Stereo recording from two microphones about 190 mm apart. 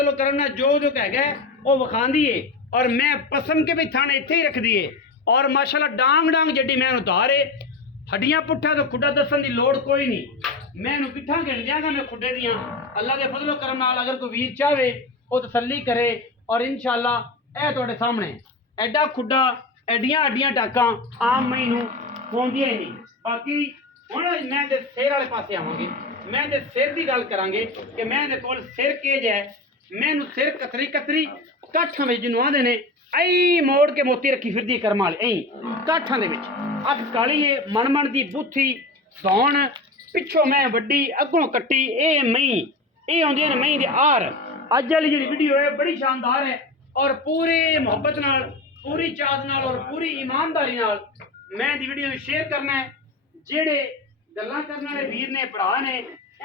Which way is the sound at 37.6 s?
25° right (ahead or behind).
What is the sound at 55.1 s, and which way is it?
A man's voice, 15° left (ahead or behind).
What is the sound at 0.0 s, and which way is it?
A man's voice, 40° left (ahead or behind).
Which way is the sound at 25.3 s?
30° right (ahead or behind).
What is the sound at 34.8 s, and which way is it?
Speech, 20° right (ahead or behind).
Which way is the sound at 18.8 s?
20° left (ahead or behind).